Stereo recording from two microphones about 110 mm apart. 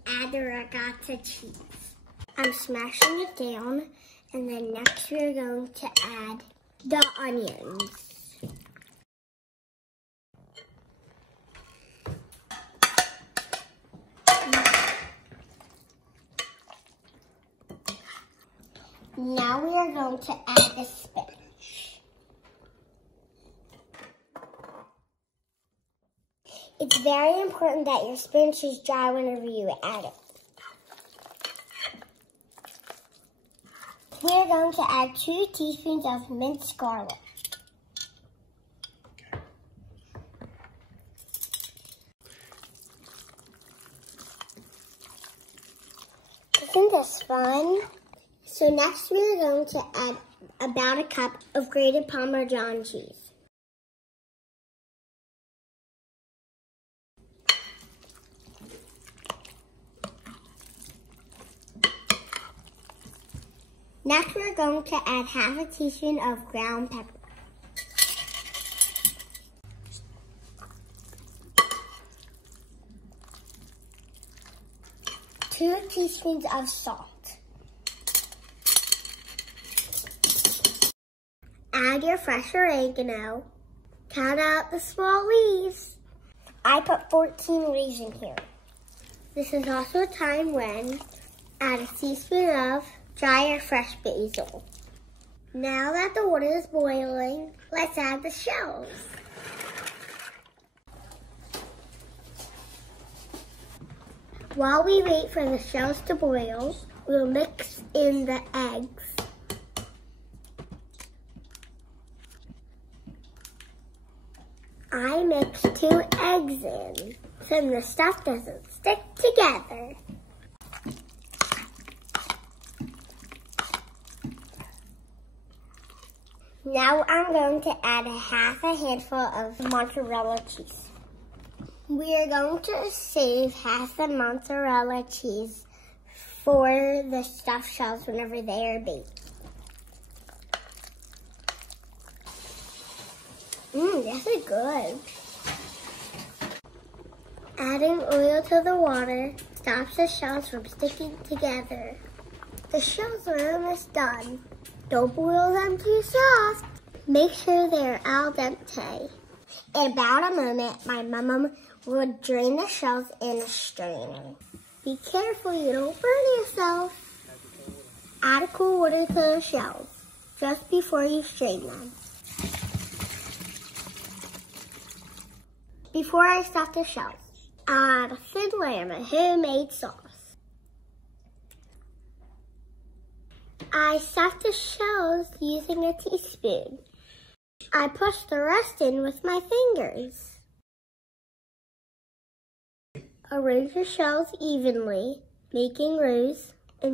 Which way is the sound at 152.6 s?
25° left (ahead or behind).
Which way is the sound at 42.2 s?
15° right (ahead or behind).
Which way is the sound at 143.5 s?
20° left (ahead or behind).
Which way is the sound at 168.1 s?
15° left (ahead or behind).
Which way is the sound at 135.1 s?
25° left (ahead or behind).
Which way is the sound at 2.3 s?
Centre (ahead or behind).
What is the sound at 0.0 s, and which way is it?
A woman's voice, 20° left (ahead or behind).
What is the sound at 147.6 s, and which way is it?
A woman's voice, 20° left (ahead or behind).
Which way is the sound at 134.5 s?
15° left (ahead or behind).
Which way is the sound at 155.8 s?
30° left (ahead or behind).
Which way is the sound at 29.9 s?
Centre (ahead or behind).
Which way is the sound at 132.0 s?
30° left (ahead or behind).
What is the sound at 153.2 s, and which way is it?
Child singing, centre (ahead or behind).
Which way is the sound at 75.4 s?
25° left (ahead or behind).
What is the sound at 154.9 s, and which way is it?
A woman's voice, 15° left (ahead or behind).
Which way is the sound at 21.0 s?
85° left.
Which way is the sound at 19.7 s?
35° left (ahead or behind).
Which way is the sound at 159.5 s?
25° left (ahead or behind).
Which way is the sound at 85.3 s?
15° left (ahead or behind).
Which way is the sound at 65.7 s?
15° left (ahead or behind).